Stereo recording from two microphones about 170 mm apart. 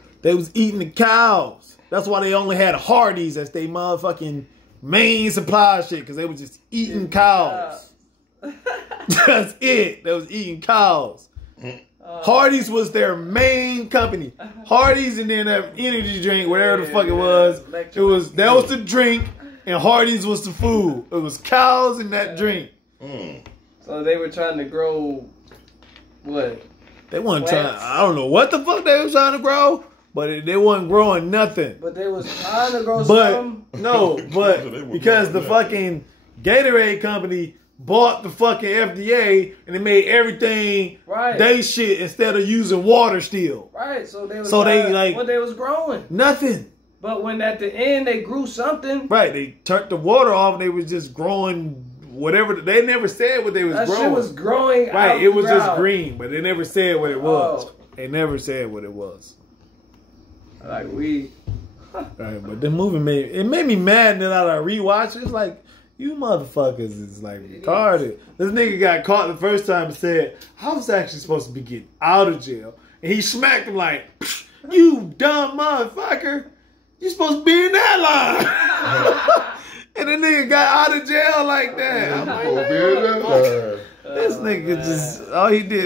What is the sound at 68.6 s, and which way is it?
Speech, 15° right (ahead or behind).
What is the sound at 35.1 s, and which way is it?
Speech, 15° right (ahead or behind).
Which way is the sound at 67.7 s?
30° right (ahead or behind).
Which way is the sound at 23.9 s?
20° right (ahead or behind).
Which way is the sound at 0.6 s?
15° right (ahead or behind).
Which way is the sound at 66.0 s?
25° right (ahead or behind).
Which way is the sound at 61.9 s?
20° right (ahead or behind).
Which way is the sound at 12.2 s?
30° right (ahead or behind).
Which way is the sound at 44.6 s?
25° right (ahead or behind).